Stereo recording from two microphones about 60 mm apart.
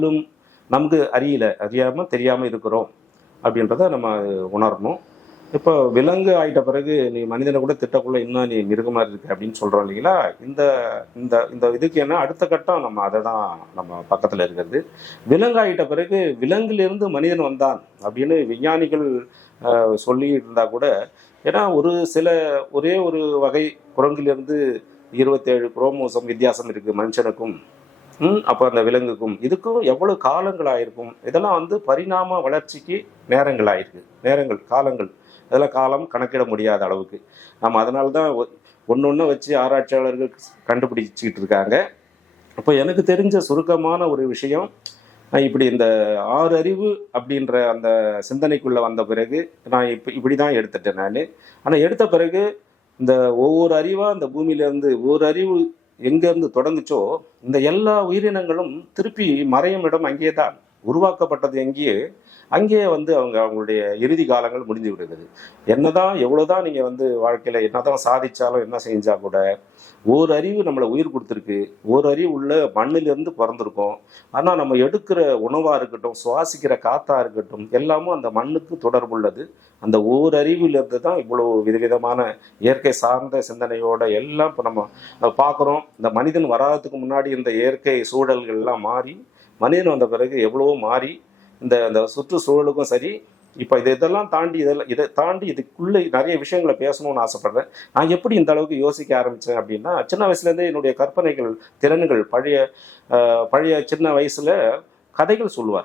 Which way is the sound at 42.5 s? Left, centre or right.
Right.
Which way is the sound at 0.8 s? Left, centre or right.
Right.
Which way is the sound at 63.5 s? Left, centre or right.
Right.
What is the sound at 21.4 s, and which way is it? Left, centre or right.
A man's voice, right.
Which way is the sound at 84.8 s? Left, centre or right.
Right.